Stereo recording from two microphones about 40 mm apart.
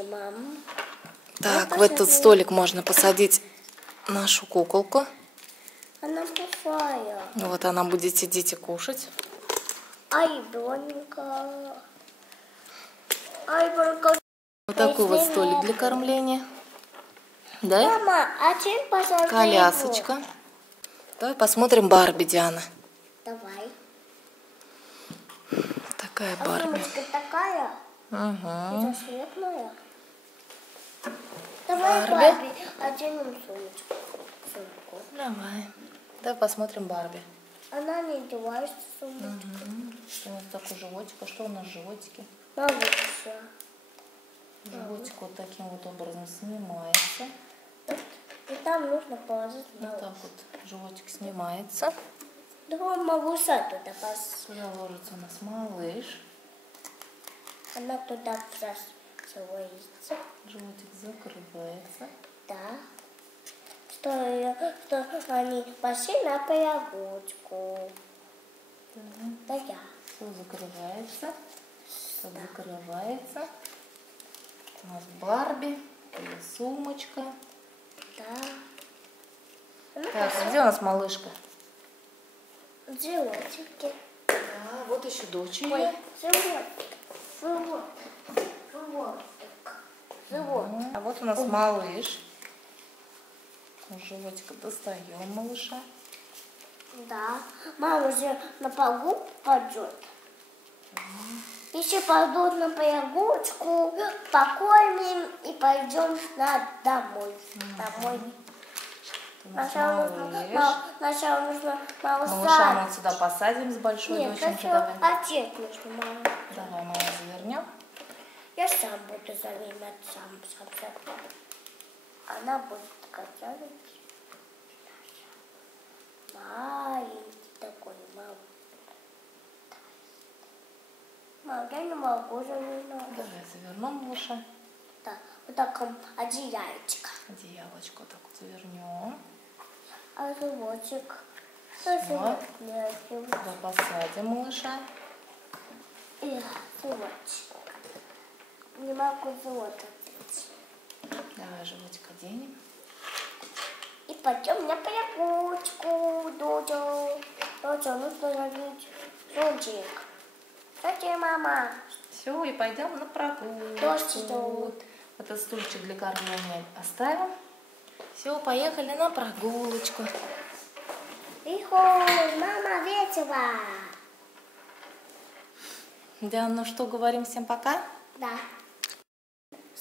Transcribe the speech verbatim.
Мам. Так, в этот столик можно посадить нашу куколку. Она плохая. Вот она будет сидеть и кушать. А ребенка. А ребенка. Вот такой вот столик для кормления. Да? Мама, а чем посадить? Колясочка. Его? Давай посмотрим Барби, Диана. Давай. Такая а Барби. Сумочка такая? Угу. Это светлая. Давай Барби. Барби. Оденем сумочку. Сумку. Давай. Давай посмотрим Барби. Она не одевается сумочку. Угу. Что у нас такой животик? А что у нас в животике? Мама, все. Животик вот таким вот образом снимается. И там нужно положить. Вот так вот животик снимается. Давай могу сад туда поставить. Сюда ложится у нас малыш. Она туда засовывается. Животик закрывается. Да. Что, что они пошли на прогулку. Да. Да, я. Все закрывается. Все да. закрывается. У нас Барби, сумочка. Да. Так, а где у нас малышка? Животики. Да, вот еще дочь ее. Ой, живот. Живот. Животик. Живот. А вот у нас Ой. малыш. Животика достаем малыша. Да. Мама уже на прогулку пойдет. Еще пойдут на прогулку, покормим и пойдем на домой. Домой. Сначала нужно, сначала нужно малыша мы сюда посадим с большой Нет, доченькой. Давай. Отец нужно, мама. Давай, мама, завернем. Я сам буду завернуть, сам, сам, сам. Она будет качать. Маленький такой, мама. Мам, я не могу завернуть. Давай завернем малыша. Да, вот так одеяльчик. Одеялочко вот так вот завернем. А животик? Вот. Туда посадим малыша. И животик. Не могу живот одеть. Давай животик оденем. И пойдем на прогулочку, Додя. Додя, нужно надеть зонтик. Кстати, мама. Все, и пойдем на прогулку. Дождь идет. Этот стульчик для кормления оставим. Все, поехали на прогулочку. Ихо, мама, весело. Да, ну что, говорим всем пока? Да.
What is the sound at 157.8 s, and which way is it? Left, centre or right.
A woman's voice, centre.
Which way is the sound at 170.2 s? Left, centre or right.
Right.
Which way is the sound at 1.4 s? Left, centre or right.
Centre.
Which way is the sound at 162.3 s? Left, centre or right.
Right.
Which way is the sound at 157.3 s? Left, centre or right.
Right.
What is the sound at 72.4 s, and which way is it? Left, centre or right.
Speech, centre.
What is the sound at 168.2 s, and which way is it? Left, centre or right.
A woman's voice, right.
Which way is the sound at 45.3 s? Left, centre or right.
Centre.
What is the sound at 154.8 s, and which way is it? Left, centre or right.
Child singing, centre.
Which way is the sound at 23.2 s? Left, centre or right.
Centre.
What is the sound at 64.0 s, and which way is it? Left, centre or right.
A woman's voice, centre.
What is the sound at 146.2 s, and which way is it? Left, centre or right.
A woman's voice, right.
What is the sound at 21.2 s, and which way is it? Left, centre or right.
Speech, centre.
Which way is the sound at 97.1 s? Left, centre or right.
Right.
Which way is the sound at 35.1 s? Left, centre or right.
Right.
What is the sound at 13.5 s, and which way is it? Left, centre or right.
A child's voice, centre.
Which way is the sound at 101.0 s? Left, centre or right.
Right.